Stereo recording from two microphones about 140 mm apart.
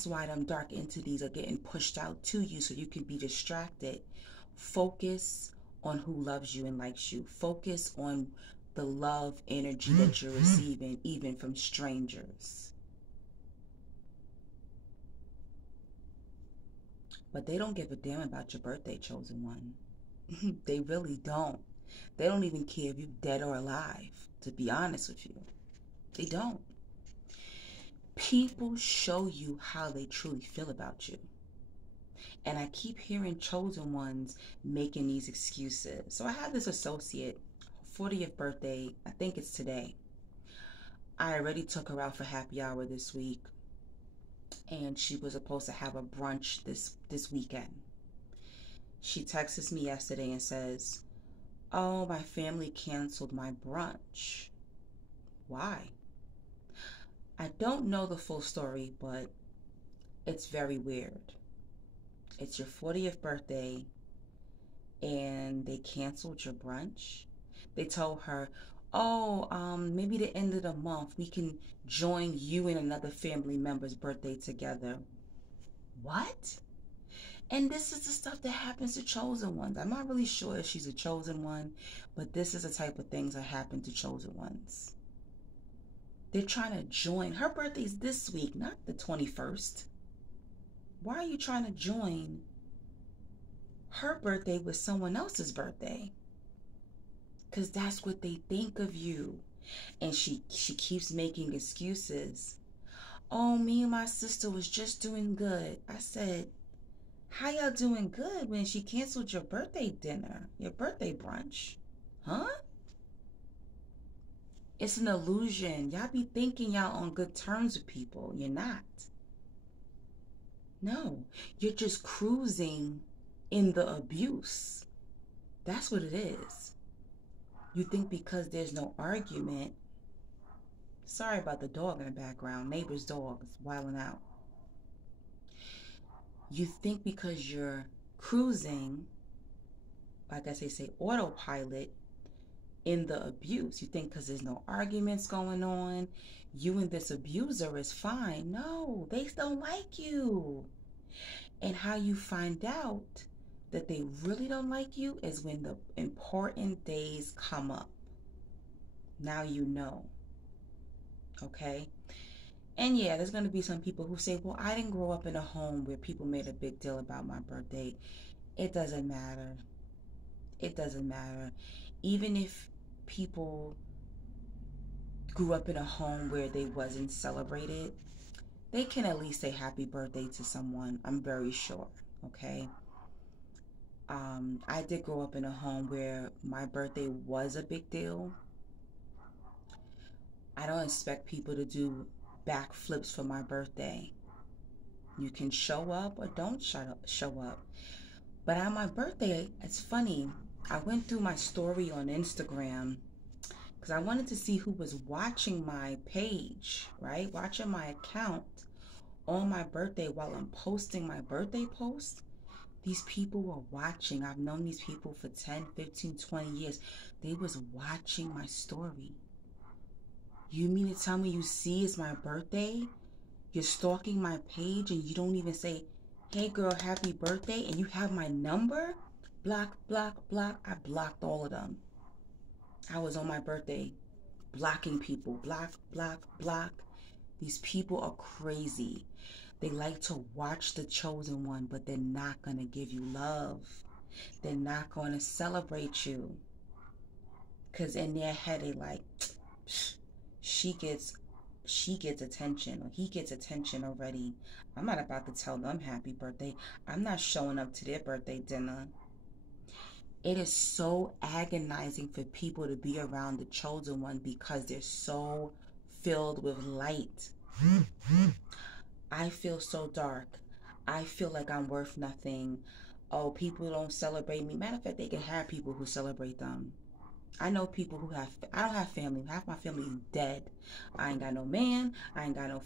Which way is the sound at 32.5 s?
15° left (ahead or behind).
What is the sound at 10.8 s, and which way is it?
Speech, 10° left (ahead or behind).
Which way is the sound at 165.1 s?
25° left (ahead or behind).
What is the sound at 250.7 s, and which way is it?
Speech, 5° left (ahead or behind).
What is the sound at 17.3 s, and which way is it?
Speech, 15° left (ahead or behind).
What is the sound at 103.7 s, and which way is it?
Speech, 10° left (ahead or behind).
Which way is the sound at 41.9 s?
10° left (ahead or behind).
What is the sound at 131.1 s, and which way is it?
Speech, 10° left (ahead or behind).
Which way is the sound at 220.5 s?
10° left (ahead or behind).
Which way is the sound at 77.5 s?
10° left (ahead or behind).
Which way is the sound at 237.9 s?
15° right (ahead or behind).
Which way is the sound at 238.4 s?
Centre (ahead or behind).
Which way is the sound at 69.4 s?
15° left (ahead or behind).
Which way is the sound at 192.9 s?
10° left (ahead or behind).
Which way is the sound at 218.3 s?
10° left (ahead or behind).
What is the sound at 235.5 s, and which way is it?
Speech, 10° left (ahead or behind).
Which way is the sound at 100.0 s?
10° left (ahead or behind).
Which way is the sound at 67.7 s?
10° left (ahead or behind).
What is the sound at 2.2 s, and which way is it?
Speech, 30° left (ahead or behind).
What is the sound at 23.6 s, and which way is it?
Speech, 5° left (ahead or behind).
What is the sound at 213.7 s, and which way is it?
Speech, 5° left (ahead or behind).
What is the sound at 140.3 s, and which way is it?
Speech, 10° left (ahead or behind).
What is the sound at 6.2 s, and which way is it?
Speech, 25° left (ahead or behind).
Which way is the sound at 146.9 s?
10° left (ahead or behind).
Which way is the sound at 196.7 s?
15° left (ahead or behind).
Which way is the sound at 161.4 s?
10° left (ahead or behind).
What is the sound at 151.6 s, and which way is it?
Speech, 10° left (ahead or behind).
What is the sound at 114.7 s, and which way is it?
Speech, 10° left (ahead or behind).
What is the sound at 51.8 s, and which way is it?
Speech, 10° left (ahead or behind).